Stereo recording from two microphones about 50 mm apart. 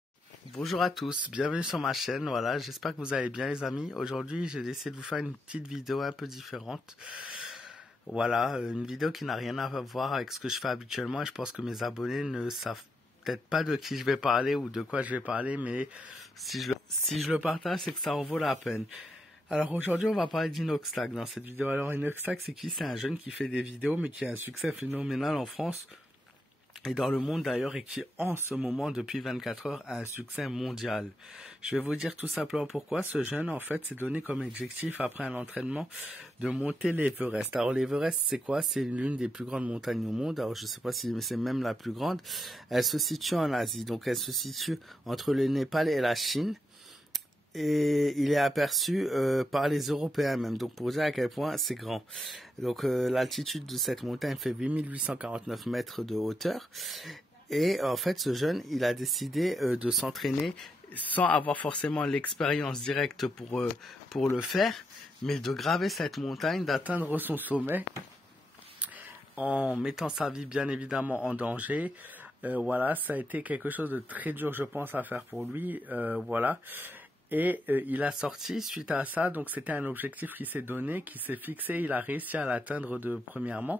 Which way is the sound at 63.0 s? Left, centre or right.
Centre.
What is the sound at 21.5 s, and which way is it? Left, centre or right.
Speech, right.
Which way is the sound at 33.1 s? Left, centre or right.
Right.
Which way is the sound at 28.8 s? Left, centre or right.
Centre.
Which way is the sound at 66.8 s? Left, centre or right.
Right.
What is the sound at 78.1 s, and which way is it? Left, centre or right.
Speech, centre.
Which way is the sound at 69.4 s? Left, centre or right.
Right.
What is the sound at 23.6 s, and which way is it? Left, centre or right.
Speech, right.